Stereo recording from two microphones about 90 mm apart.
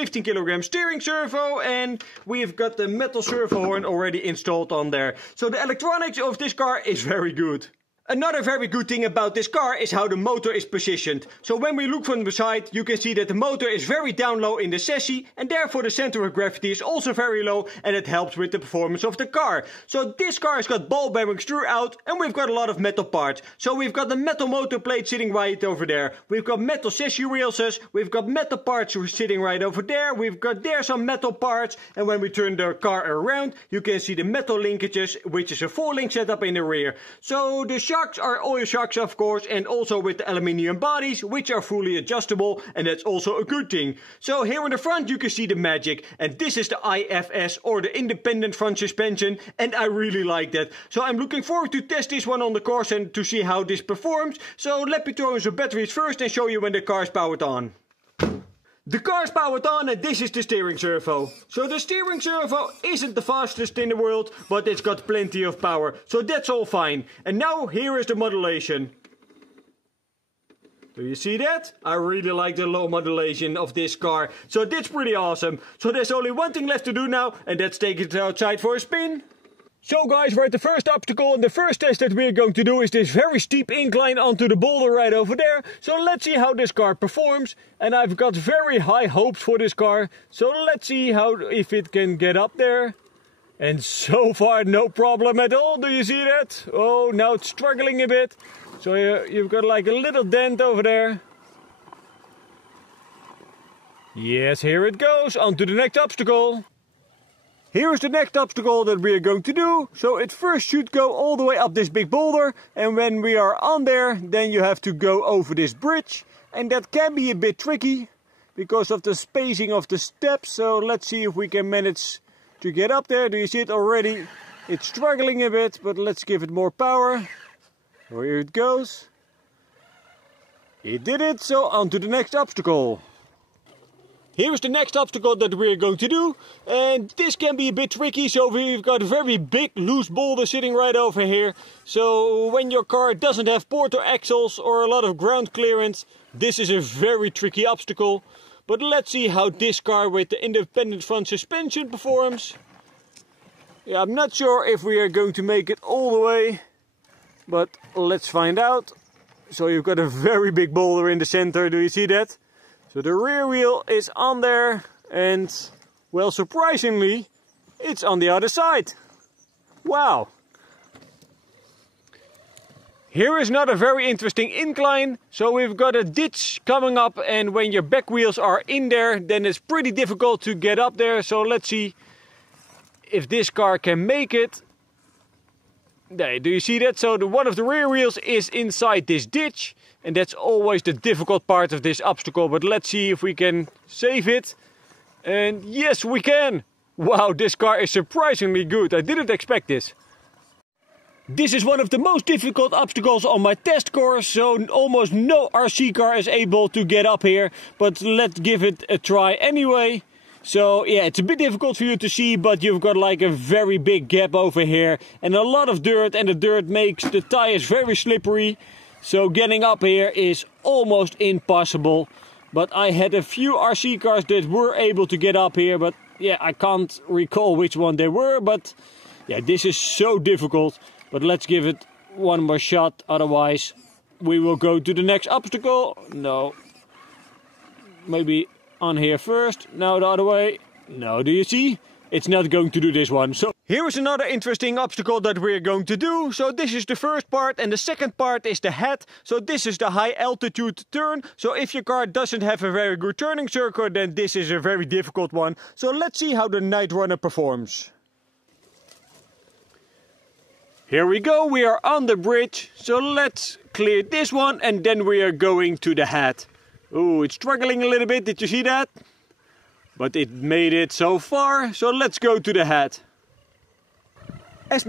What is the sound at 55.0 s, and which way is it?
Speech, 25° right (ahead or behind).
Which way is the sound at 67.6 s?
35° right (ahead or behind).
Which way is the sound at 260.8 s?
5° left (ahead or behind).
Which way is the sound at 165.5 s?
50° right (ahead or behind).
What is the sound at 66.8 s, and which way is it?
Speech, 20° right (ahead or behind).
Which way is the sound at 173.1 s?
10° left (ahead or behind).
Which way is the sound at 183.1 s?
10° left (ahead or behind).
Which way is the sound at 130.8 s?
40° right (ahead or behind).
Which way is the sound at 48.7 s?
Centre (ahead or behind).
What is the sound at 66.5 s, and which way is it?
Speech, 5° right (ahead or behind).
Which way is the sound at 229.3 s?
90° left.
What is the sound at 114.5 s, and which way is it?
Speech, 30° right (ahead or behind).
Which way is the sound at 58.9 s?
35° right (ahead or behind).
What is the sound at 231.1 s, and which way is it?
Speech, 90° left.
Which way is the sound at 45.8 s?
10° right (ahead or behind).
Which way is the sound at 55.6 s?
5° right (ahead or behind).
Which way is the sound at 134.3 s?
70° right (ahead or behind).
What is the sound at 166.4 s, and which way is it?
Speech, 35° right (ahead or behind).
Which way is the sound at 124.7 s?
35° right (ahead or behind).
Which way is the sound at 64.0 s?
25° right (ahead or behind).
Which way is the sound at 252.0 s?
5° right (ahead or behind).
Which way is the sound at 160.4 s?
35° right (ahead or behind).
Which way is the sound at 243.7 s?
5° right (ahead or behind).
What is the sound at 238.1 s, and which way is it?
Speech, 90° left.